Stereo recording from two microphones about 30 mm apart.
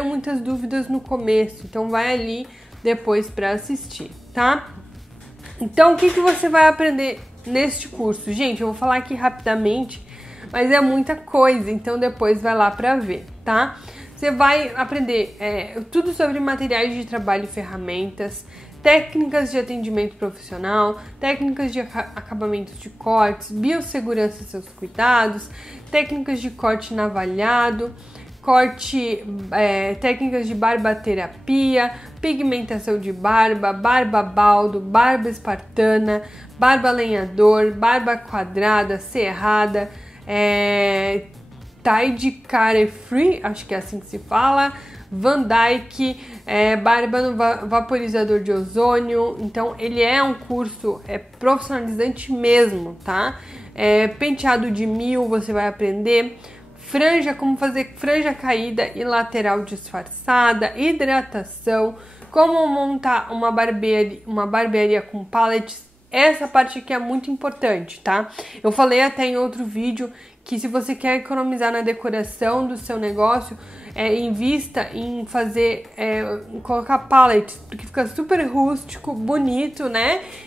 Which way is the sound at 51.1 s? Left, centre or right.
Right.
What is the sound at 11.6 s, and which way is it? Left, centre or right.
A woman's voice, right.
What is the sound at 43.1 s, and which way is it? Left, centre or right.
A woman's voice, right.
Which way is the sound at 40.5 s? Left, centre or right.
Right.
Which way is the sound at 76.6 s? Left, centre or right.
Right.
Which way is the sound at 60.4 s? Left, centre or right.
Right.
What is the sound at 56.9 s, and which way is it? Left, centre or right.
A woman's voice, right.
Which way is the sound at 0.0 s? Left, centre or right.
Right.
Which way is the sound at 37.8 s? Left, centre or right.
Right.